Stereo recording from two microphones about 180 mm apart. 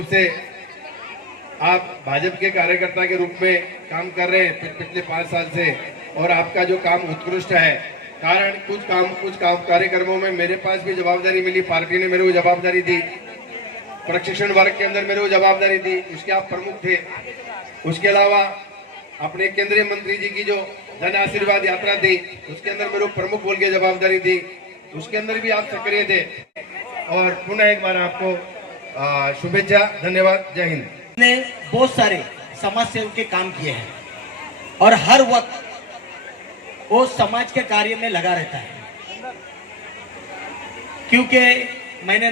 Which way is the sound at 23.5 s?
65° right (ahead or behind).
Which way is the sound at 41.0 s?
70° right (ahead or behind).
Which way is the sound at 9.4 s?
65° right (ahead or behind).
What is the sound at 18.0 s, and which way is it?
A man's voice, 60° right (ahead or behind).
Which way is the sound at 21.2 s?
65° right (ahead or behind).